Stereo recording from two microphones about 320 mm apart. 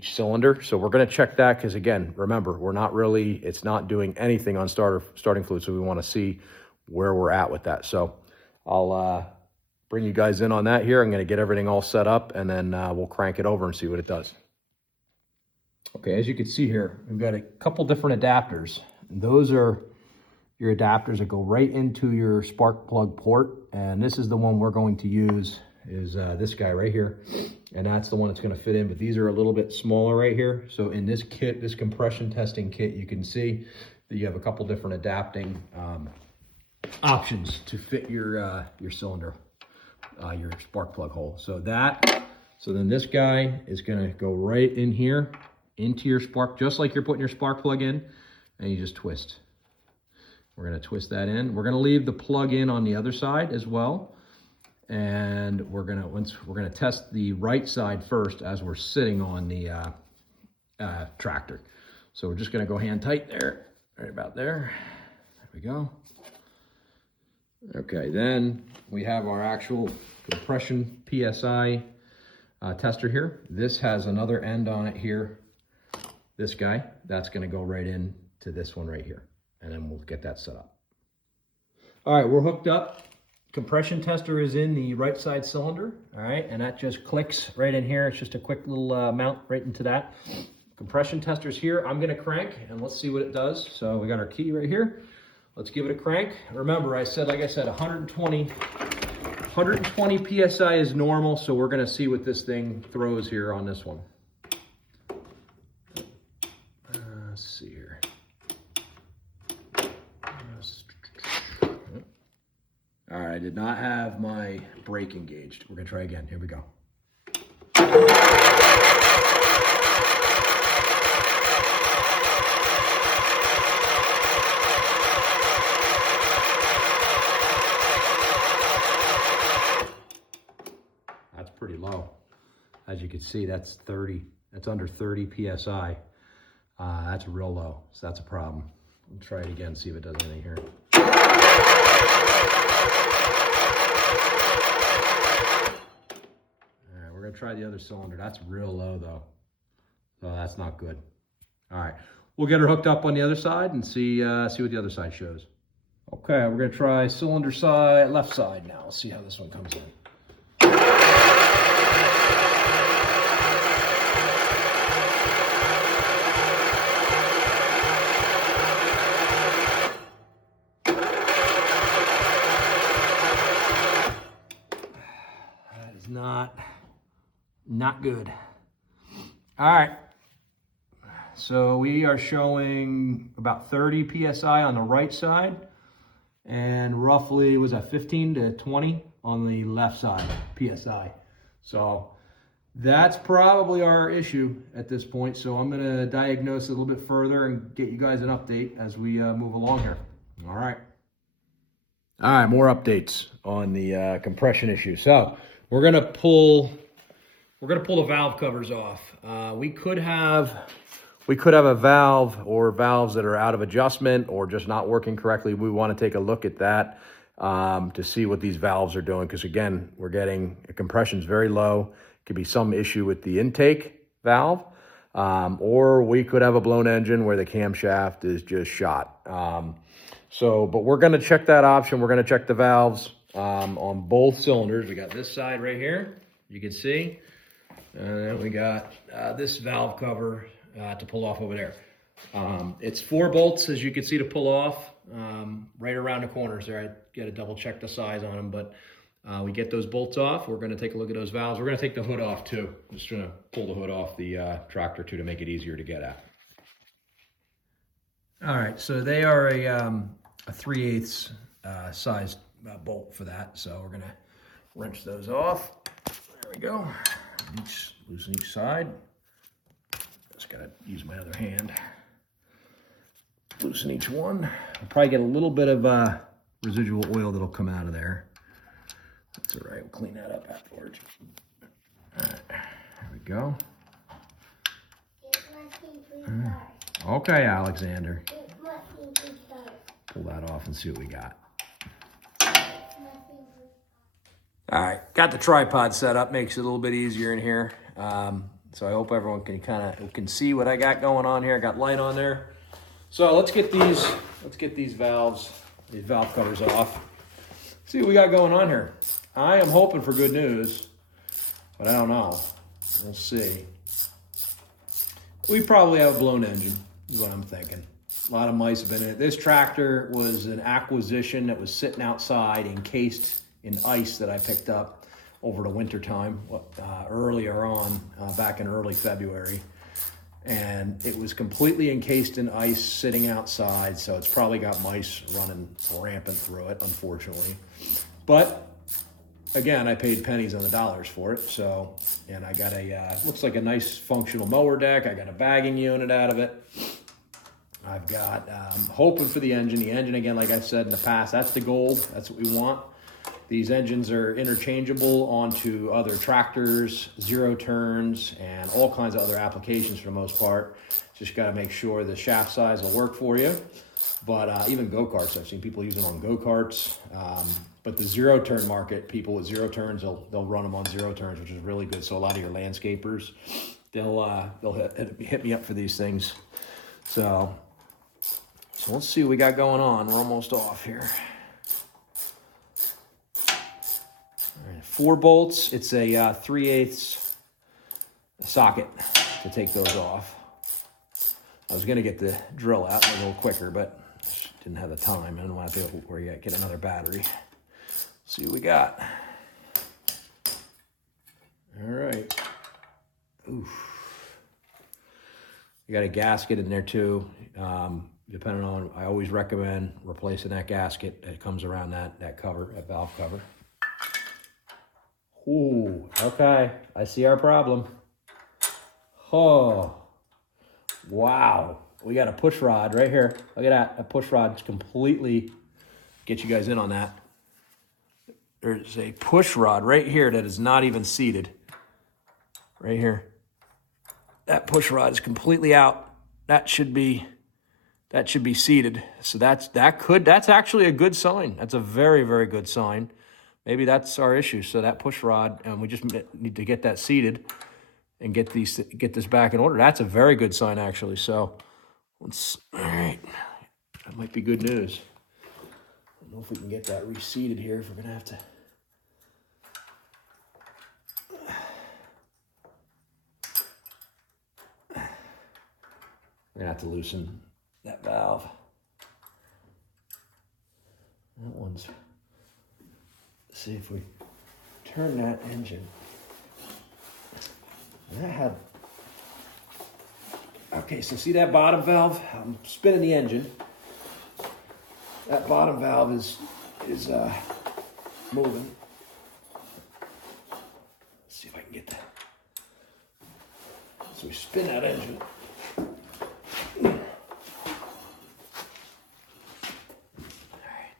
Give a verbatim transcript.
cylinder. So we're going to check that because, again, remember, we're not really, it's not doing anything on starter starting fluid. So we want to see where we're at with that. So I'll uh, bring you guys in on that here. I'm going to get everything all set up, and then uh, we'll crank it over and see what it does. Okay, as you can see here, we've got a couple different adapters. Those are your adapters that go right into your spark plug port, and this is the one we're going to use, is uh, this guy right here, and that's the one that's going to fit in, but these are a little bit smaller right here. So in this kit, this compression testing kit, you can see that you have a couple different adapting um, options to fit your uh, your cylinder, uh, your spark plug hole. So that, so then this guy is going to go right in here into your spark, just like you're putting your spark plug in, and you just twist. We're going to twist that in. We're going to leave the plug in on the other side as well. And we're going to, once we're going to test the right side first as we're sitting on the uh, uh, tractor. So we're just going to go hand tight there, right about there. There we go. Okay, then we have our actual compression P S I uh, tester here. This has another end on it here. This guy, that's going to go right in to this one right here. And then we'll get that set up. All right, we're hooked up. Compression tester is in the right side cylinder. All right, and that just clicks right in here. It's just a quick little uh, mount right into that. Compression tester's here. I'm gonna crank and let's see what it does. So we got our key right here. Let's give it a crank. Remember, I said, like I said, one hundred twenty, one hundred twenty P S I is normal. So we're gonna see what this thing throws here on this one. Uh, let's see here. All right, I did not have my brake engaged. We're gonna try again. Here we go. That's pretty low. As you can see, that's thirty. That's under thirty P S I. Uh, that's real low, so that's a problem. We'll try it again, see if it does anything here. Try the other cylinder. That's real low though, so that's not good. All right, we'll get her hooked up on the other side and see uh, see what the other side shows. Okay, we're gonna try cylinder side, left side now. Let's see how this one comes in. That is not Not good. All right. So we are showing about thirty P S I on the right side and roughly, was that fifteen to twenty on the left side P S I. So that's probably our issue at this point. So I'm going to diagnose it a little bit further and get you guys an update as we uh, move along here. All right. All right, more updates on the uh, compression issue. So we're going to pull... We're gonna pull the valve covers off. Uh, we could have, we could have a valve or valves that are out of adjustment or just not working correctly. We want to take a look at that um, to see what these valves are doing. Because again, we're getting compression's very low. Could be some issue with the intake valve, um, or we could have a blown engine where the camshaft is just shot. Um, so, but we're gonna check that option. We're gonna check the valves um, on both cylinders. We got this side right here. You can see. And then we got uh, this valve cover uh, to pull off over there. Um, it's four bolts, as you can see, to pull off um, right around the corners there. I got to double check the size on them, but uh, we get those bolts off. We're going to take a look at those valves. We're going to take the hood off too. I'm just going to pull the hood off the uh, tractor too to make it easier to get at. All right, so they are a, um, a three eighths uh, sized uh, bolt for that. So we're gonna wrench those off. There we go. Each, loosen each side. Just gotta use my other hand. Loosen each one. I'll probably get a little bit of uh, residual oil that'll come out of there. That's all right, we'll clean that up afterwards. All right, there we go. Uh, okay, Alexander. Pull that off and see what we got. All right, got the tripod set up. Makes it a little bit easier in here. Um, so I hope everyone can kind of can see what I got going on here. I got light on there. So let's get these let's get these valves, these valve covers off. See what we got going on here. I am hoping for good news, but I don't know. We'll see. We probably have a blown engine, is what I'm thinking. A lot of mice have been in it. This tractor was an acquisition that was sitting outside, encased in ice that I picked up over the winter time, uh, earlier on, uh, back in early February. And it was completely encased in ice sitting outside, so it's probably got mice running rampant through it, unfortunately. But again, I paid pennies on the dollars for it. So, and I got a, uh, looks like a nice functional mower deck. I got a bagging unit out of it. I've got, um, hoping for the engine. The engine, again, like I said in the past, that's the gold. That's what we want. These engines are interchangeable onto other tractors, zero turns, and all kinds of other applications for the most part. Just got to make sure the shaft size will work for you. But uh, even go-karts, I've seen people use them on go-karts. Um, but the zero turn market, people with zero turns, they'll, they'll run them on zero turns, which is really good. So a lot of your landscapers, they'll, uh, they'll hit, hit me up for these things. So, so let's see what we got going on. We're almost off here. Four bolts. It's a uh, three eighths socket to take those off. I was going to get the drill out a little quicker, but just didn't have the time. I didn't want to have to go where you get another battery. Let's see what we got. All right. Oof. You got a gasket in there too. Um, depending on, I always recommend replacing that gasket that comes around that, that cover, that valve cover. Ooh, okay, I see our problem. Oh, wow. We got a push rod right here. Look at that, a push rod completely, get you guys in on that. There's a push rod right here that is not even seated. Right here. That push rod is completely out. That should be, that should be seated. So that's, that could, that's actually a good sign. That's a very, very good sign. Maybe that's our issue. So that push rod, and we just need to get that seated and get these get this back in order. That's a very good sign, actually. So, let's, all right, that might be good news. I don't know if we can get that reseated here. If we're gonna have to. We're gonna have to loosen that valve. That one's. See if we turn that engine. That had, okay, so see that bottom valve? I'm spinning the engine. That bottom valve is, is uh, moving. Let's see if I can get that. So we spin that engine.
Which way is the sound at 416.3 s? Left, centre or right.
Left.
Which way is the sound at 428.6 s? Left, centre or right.
Left.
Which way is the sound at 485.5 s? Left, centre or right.
Left.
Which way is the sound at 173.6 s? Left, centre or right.
Centre.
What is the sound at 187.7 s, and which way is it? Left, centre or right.
Speech, centre.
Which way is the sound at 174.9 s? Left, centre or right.
Centre.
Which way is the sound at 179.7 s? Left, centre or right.
Centre.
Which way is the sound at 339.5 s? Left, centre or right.
Left.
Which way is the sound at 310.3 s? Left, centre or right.
Left.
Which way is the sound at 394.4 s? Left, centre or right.
Left.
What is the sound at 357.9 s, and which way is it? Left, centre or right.
Cutlery, left.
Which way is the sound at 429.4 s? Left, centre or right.
Centre.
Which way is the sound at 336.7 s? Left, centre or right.
Left.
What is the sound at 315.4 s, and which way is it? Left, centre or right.
Speech, left.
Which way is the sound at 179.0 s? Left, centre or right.
Centre.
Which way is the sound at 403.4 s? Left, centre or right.
Left.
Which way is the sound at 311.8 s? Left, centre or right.
Left.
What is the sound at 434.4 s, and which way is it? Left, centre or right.
Speech, left.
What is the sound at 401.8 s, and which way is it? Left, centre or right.
Cutlery, left.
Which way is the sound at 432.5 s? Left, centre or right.
Centre.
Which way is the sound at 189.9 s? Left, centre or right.
Centre.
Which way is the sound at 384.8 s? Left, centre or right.
Left.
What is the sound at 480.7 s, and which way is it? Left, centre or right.
Speech, left.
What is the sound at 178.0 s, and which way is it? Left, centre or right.
Speech, centre.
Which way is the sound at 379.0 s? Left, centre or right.
Left.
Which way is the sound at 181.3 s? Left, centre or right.
Centre.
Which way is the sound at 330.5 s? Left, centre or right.
Left.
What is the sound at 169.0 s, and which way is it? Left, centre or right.
Sewing machine, centre.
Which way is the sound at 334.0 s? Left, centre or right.
Left.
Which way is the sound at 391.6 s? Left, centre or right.
Left.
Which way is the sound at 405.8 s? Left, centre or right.
Left.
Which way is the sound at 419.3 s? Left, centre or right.
Centre.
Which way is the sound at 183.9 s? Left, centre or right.
Centre.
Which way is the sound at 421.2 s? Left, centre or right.
Left.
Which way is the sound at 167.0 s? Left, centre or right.
Centre.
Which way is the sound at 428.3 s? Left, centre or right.
Left.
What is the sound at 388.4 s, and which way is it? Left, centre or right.
Speech, left.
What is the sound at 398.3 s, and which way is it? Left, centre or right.
Speech, left.